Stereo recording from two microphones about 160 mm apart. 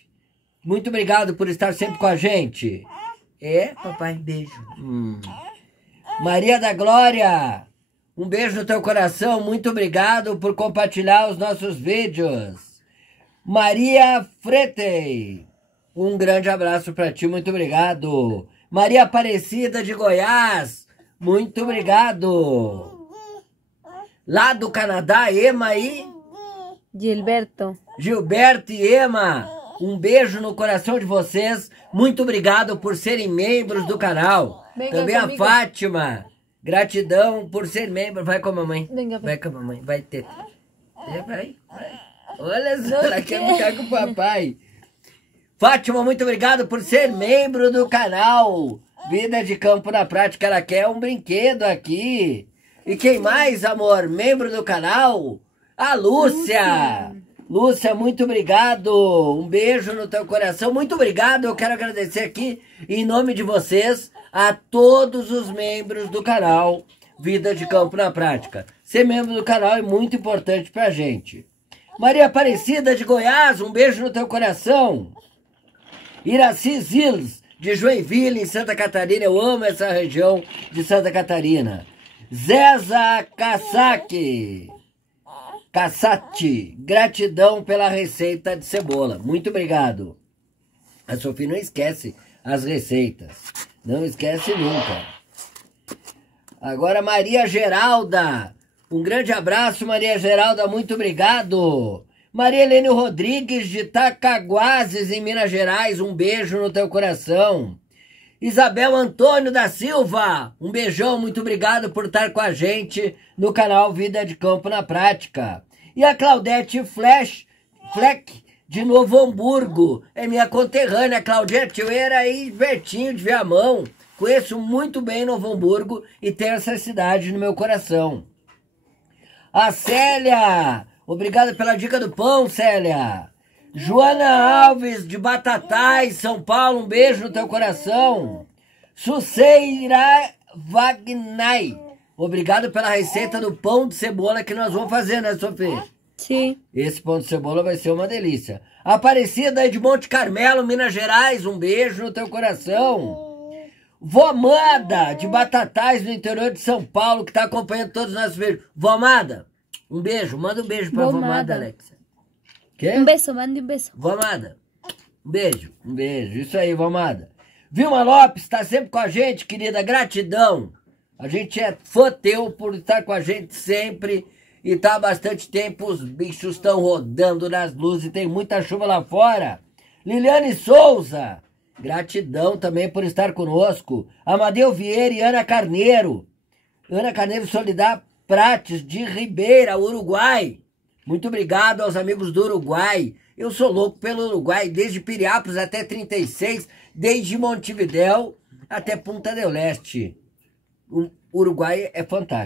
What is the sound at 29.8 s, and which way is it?
A man's voice, 5° right (ahead or behind).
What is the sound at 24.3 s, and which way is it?
A man's voice, centre (ahead or behind).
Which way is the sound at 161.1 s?
35° right (ahead or behind).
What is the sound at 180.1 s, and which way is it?
Speech, 5° right (ahead or behind).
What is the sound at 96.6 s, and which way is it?
Speech, 5° right (ahead or behind).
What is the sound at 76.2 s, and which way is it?
A man's voice, 5° right (ahead or behind).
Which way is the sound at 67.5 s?
5° left (ahead or behind).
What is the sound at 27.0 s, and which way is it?
Speech, 20° right (ahead or behind).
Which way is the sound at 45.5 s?
Centre (ahead or behind).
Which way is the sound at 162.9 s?
35° right (ahead or behind).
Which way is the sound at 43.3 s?
25° right (ahead or behind).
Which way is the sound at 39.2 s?
Centre (ahead or behind).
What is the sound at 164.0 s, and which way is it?
Speech, centre (ahead or behind).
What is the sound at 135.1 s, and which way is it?
Speech, centre (ahead or behind).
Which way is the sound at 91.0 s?
Centre (ahead or behind).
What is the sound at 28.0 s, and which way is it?
A man's voice, centre (ahead or behind).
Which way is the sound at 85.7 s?
5° right (ahead or behind).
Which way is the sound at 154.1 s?
5° right (ahead or behind).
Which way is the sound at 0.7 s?
5° right (ahead or behind).